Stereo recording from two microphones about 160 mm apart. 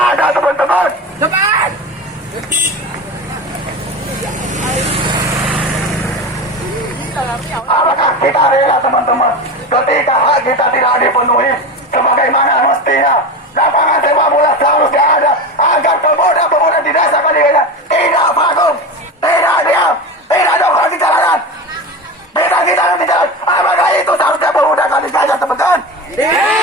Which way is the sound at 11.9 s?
55° left (ahead or behind).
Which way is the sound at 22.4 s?
15° left (ahead or behind).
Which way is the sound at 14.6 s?
60° left (ahead or behind).